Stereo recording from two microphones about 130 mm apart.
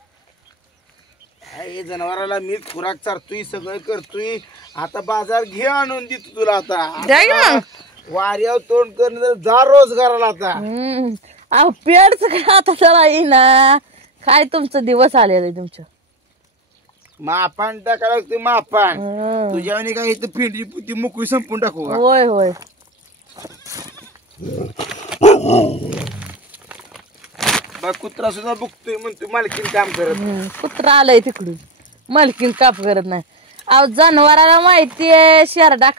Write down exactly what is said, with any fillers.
हे जनावराला मीच खुराक चारतोय सगळं करतोय आता बाजार घे आणून देतो तुला आता वाऱ्यावर तोंड करणं जा रोजगाराला आता अहो पेडच काय आता चला येईना काय तुमचं दिवस आलेलं तुमचं मापान टाकायला लागते मापान तुझ्या काय इथं पिंडी पुती मुकळी संपून टाकू होय होय बा कुत्रा सुद्धा बघतोय म्हणतोय मालकीन काम करत कुत्रा आलाय तिकडून मालकीन काम करत नाही अहो जनावराला माहितीये शेरडा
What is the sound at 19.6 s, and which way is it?
Speech, 15° right (ahead or behind).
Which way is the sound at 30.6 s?
50° right (ahead or behind).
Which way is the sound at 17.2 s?
20° right (ahead or behind).